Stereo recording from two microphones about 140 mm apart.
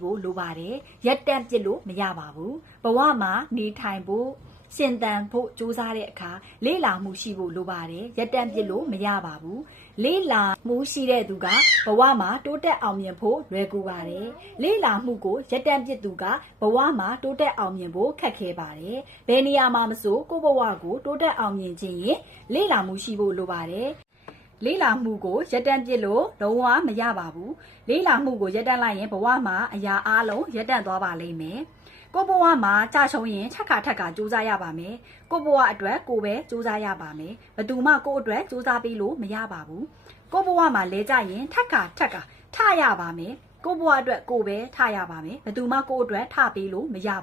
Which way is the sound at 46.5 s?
55° right (ahead or behind).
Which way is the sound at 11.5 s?
20° right (ahead or behind).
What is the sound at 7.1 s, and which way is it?
A woman's voice, 65° right (ahead or behind).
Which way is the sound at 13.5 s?
60° right (ahead or behind).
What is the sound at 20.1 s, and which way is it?
Speech, 20° right (ahead or behind).